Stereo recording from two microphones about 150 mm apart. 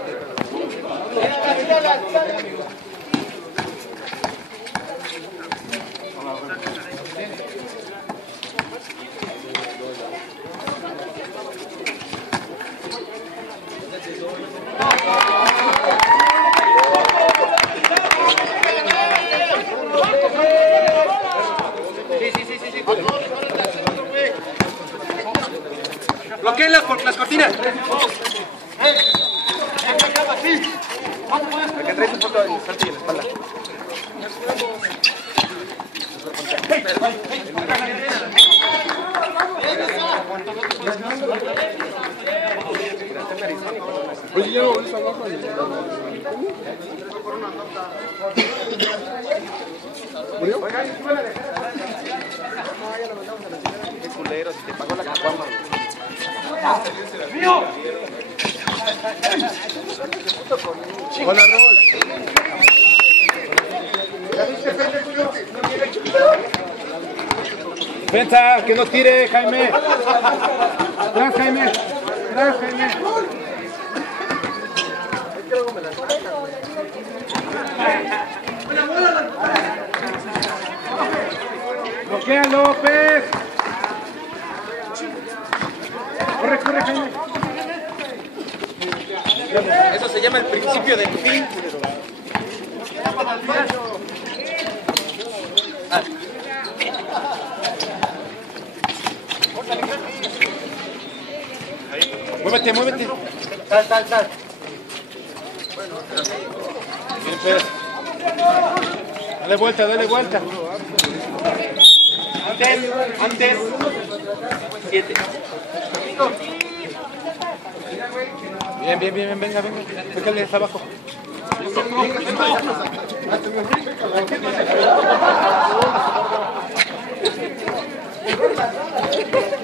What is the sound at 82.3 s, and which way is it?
Speech, 15° right (ahead or behind).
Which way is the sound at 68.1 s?
55° left (ahead or behind).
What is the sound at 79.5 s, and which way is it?
Run, centre (ahead or behind).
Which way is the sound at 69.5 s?
35° left (ahead or behind).